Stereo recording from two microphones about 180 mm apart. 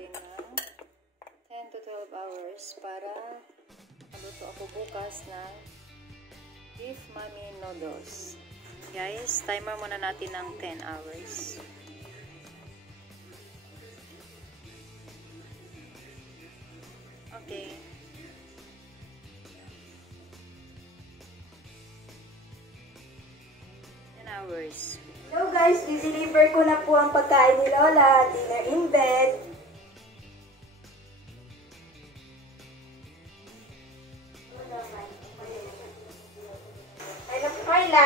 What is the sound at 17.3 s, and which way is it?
Music, centre (ahead or behind).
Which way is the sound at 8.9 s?
5° left (ahead or behind).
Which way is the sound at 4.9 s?
30° right (ahead or behind).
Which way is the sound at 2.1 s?
35° right (ahead or behind).